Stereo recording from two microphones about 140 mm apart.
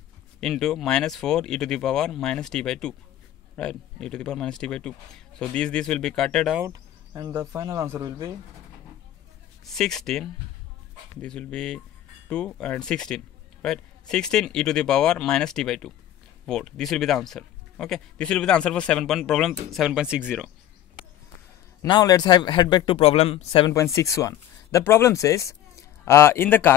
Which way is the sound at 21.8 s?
30° left (ahead or behind).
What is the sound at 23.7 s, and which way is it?
Speech, 20° left (ahead or behind).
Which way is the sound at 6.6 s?
25° right (ahead or behind).